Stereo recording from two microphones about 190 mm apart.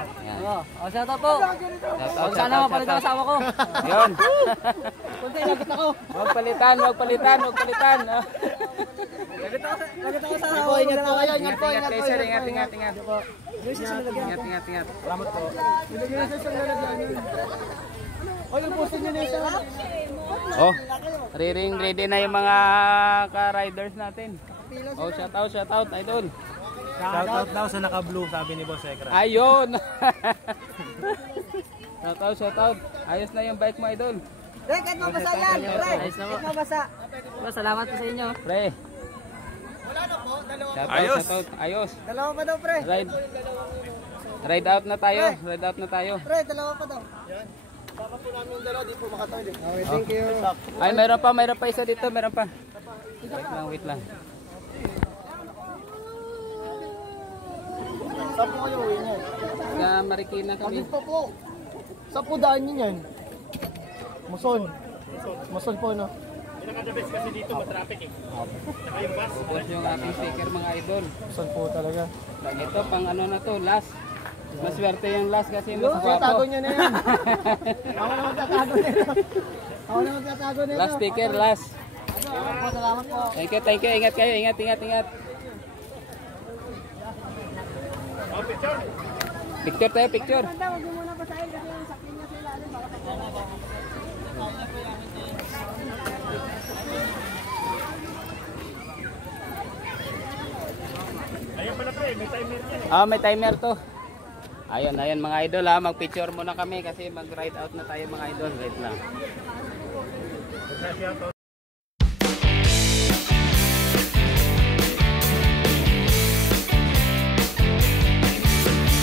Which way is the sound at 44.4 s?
25° left (ahead or behind).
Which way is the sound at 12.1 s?
65° left (ahead or behind).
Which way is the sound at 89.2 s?
45° left (ahead or behind).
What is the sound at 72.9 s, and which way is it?
Speech, 45° left (ahead or behind).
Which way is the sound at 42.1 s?
10° right (ahead or behind).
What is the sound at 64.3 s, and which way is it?
Speech, 25° right (ahead or behind).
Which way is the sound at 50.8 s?
25° left (ahead or behind).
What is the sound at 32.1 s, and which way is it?
Speech, 55° left (ahead or behind).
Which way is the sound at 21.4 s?
20° left (ahead or behind).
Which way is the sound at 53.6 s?
5° left (ahead or behind).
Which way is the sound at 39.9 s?
60° right (ahead or behind).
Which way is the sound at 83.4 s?
45° left (ahead or behind).